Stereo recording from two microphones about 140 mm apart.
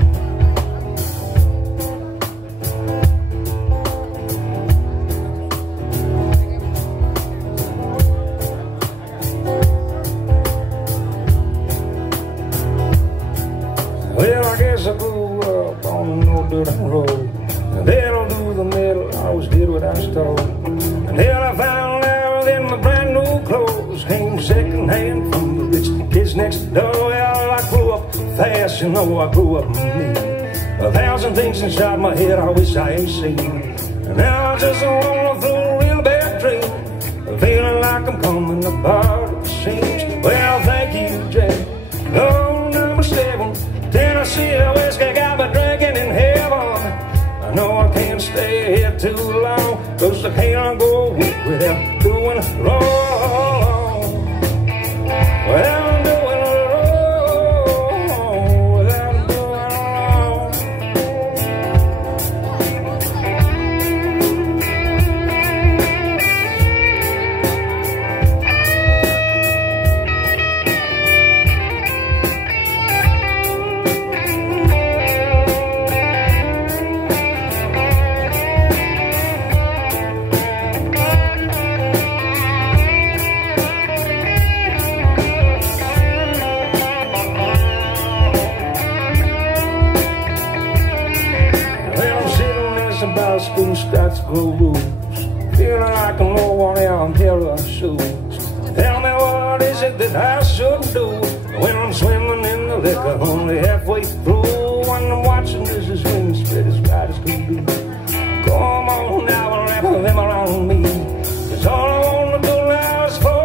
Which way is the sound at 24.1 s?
20° left (ahead or behind).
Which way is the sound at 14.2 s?
20° left (ahead or behind).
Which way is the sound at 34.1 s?
20° left (ahead or behind).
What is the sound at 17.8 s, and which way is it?
Music, 20° left (ahead or behind).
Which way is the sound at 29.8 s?
20° left (ahead or behind).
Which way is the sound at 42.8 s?
20° left (ahead or behind).